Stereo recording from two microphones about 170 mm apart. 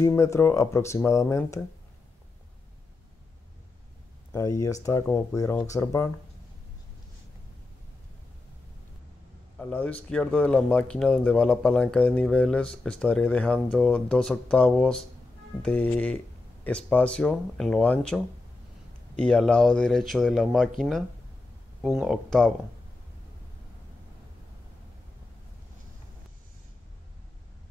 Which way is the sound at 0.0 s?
15° left (ahead or behind).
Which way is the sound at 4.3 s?
20° left (ahead or behind).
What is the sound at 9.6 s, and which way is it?
Speech, 10° left (ahead or behind).